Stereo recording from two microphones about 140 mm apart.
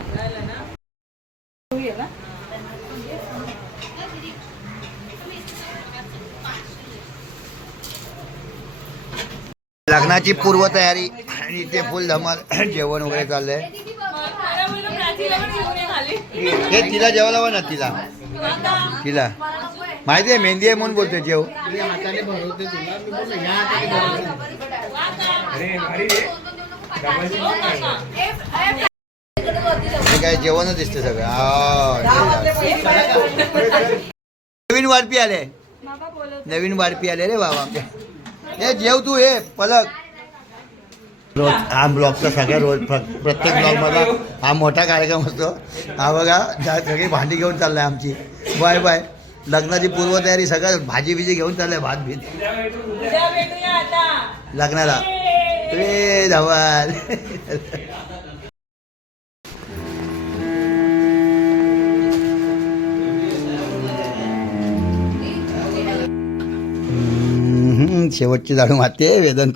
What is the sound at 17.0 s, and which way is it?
A man's voice, centre (ahead or behind).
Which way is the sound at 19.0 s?
10° left (ahead or behind).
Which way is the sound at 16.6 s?
10° left (ahead or behind).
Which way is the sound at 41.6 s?
20° left (ahead or behind).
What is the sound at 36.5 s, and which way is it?
A man's voice, 5° left (ahead or behind).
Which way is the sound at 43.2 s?
35° left (ahead or behind).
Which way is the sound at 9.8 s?
Centre (ahead or behind).